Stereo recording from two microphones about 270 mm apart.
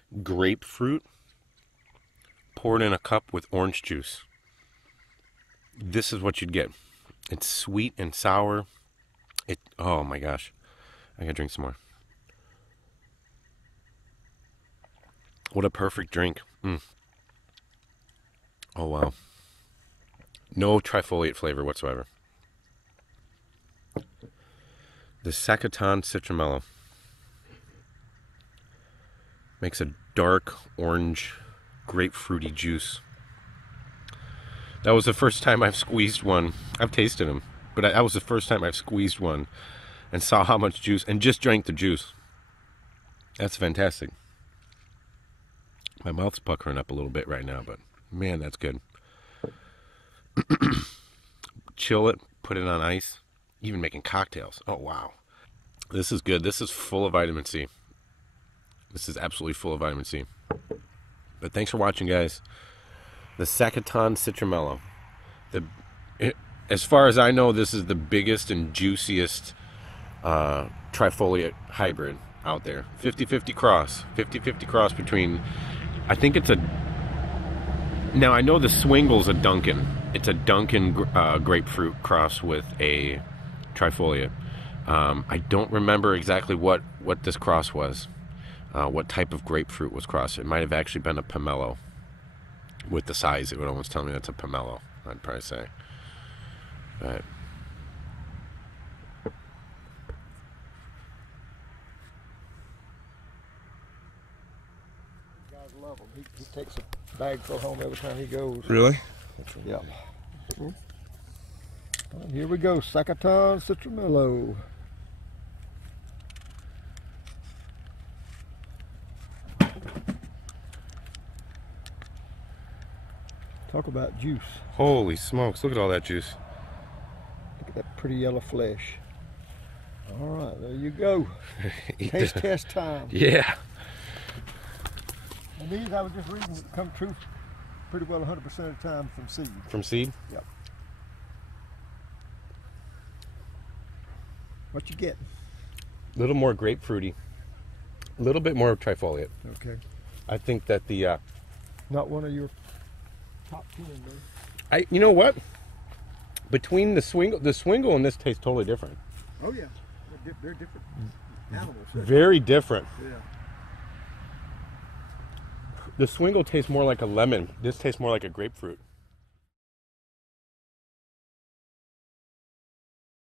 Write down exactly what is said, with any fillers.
grapefruit poured in a cup with orange juice. This is what you'd get. It's sweet and sour. It, oh my gosh. I gotta drink some more. What a perfect drink. Mm. Oh wow. No trifoliate flavor whatsoever. The Sacaton Citramelo makes a dark orange grapefruity juice. That was the first time I've squeezed one. I've tasted them, but that was the first time I've squeezed one and saw how much juice, and just drank the juice. That's fantastic. My mouth's puckering up a little bit right now, but man, that's good. Chill it, put it on ice, even making cocktails. Oh wow. This is good. This is full of vitamin C. This is absolutely full of vitamin C. But thanks for watching, guys. The Sacaton Citramelo. The, it, as far as I know, this is the biggest and juiciest uh, trifoliate hybrid out there. fifty fifty cross. fifty fifty cross between, I think it's a, now I know the Swingle's a Dunkin'. It's a Dunkin' uh, grapefruit cross with a trifoliate. Um, I don't remember exactly what, what this cross was. Uh, what type of grapefruit was crossed. It might have actually been a pomelo. With the size, it would almost tell me that's a pomelo, I'd probably say. But guys love him. He, he takes a bag full home every time he goes. Really? Yeah. Mm-hmm. Well, here we go, Sacaton Citramelo. Talk about juice. Holy smokes, look at all that juice. Look at that pretty yellow flesh. All right, there you go. Taste test time. Yeah. And these, I was just reading, come true pretty well one hundred percent of the time from seed. From seed? Yep. What you get? A little more grapefruity. A little bit more trifoliate. Okay. I think that the... Uh, Not one of your... top ten, man. I, you know what? Between the Swingle, the Swingle and this taste totally different. Oh yeah, they're, they're different animals. Very different. Yeah. The Swingle tastes more like a lemon. This tastes more like a grapefruit.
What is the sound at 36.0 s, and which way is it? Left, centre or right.
Speech, centre.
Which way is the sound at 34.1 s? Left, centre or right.
Centre.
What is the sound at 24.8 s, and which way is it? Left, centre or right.
Speech, centre.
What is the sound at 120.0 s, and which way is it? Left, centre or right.
Vehicle, centre.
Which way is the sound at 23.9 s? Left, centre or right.
Centre.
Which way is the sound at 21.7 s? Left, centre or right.
Centre.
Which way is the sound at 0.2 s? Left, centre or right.
Centre.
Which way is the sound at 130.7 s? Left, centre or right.
Centre.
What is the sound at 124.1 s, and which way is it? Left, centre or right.
Speech, centre.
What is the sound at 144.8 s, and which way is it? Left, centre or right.
Speech, centre.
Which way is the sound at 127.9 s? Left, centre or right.
Centre.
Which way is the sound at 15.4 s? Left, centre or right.
Centre.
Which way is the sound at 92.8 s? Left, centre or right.
Centre.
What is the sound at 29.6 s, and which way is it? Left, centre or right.
Speech, centre.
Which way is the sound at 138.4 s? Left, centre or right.
Centre.